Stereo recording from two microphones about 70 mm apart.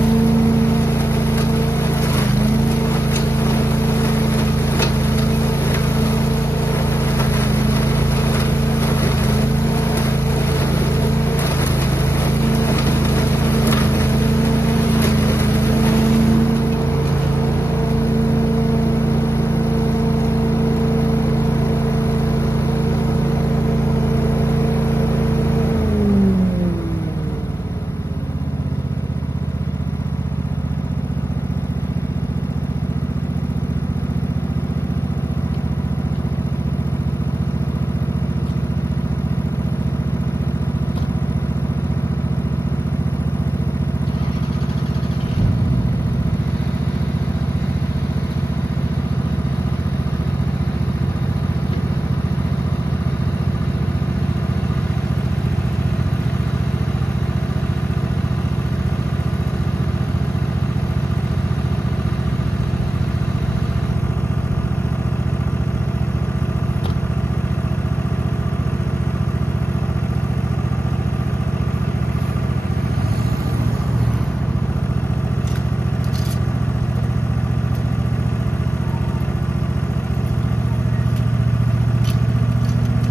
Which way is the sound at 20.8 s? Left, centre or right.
Left.